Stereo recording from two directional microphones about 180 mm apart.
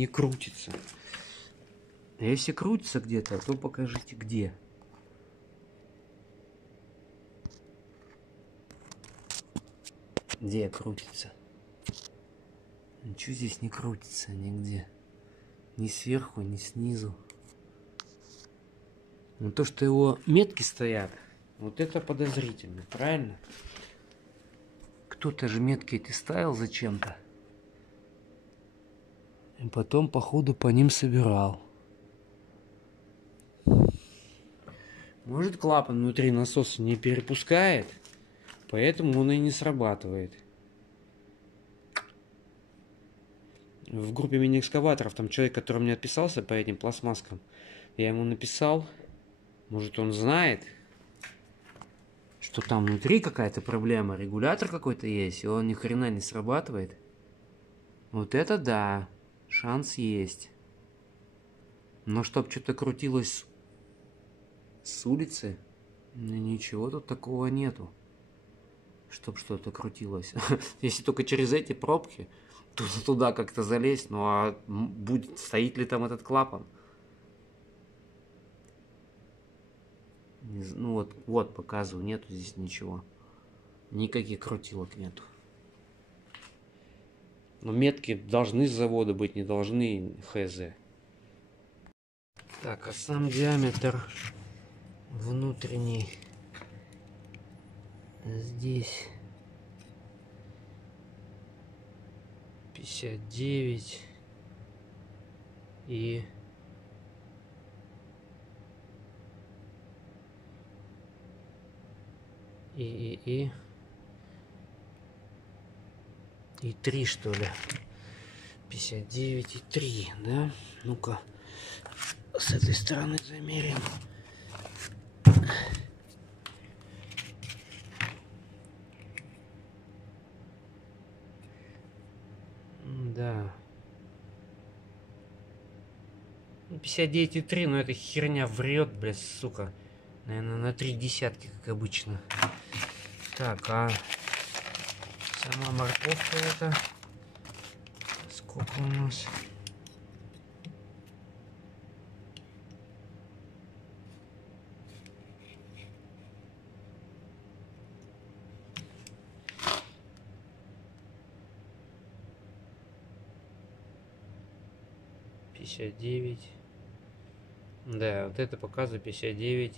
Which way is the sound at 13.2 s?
10° right (ahead or behind).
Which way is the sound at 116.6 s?
Centre (ahead or behind).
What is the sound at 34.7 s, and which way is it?
Speech, 20° left (ahead or behind).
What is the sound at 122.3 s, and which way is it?
Speech, 25° left (ahead or behind).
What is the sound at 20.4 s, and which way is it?
Speech, 15° right (ahead or behind).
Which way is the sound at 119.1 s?
20° left (ahead or behind).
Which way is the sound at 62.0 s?
10° right (ahead or behind).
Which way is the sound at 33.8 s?
55° left (ahead or behind).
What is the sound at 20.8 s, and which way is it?
Speech, 10° left (ahead or behind).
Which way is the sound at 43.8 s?
35° left (ahead or behind).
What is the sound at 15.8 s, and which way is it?
Speech, 5° right (ahead or behind).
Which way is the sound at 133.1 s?
10° right (ahead or behind).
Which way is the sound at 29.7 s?
40° left (ahead or behind).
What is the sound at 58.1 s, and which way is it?
Speech, 5° right (ahead or behind).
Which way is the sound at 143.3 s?
10° left (ahead or behind).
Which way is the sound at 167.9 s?
5° right (ahead or behind).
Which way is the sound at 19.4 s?
20° right (ahead or behind).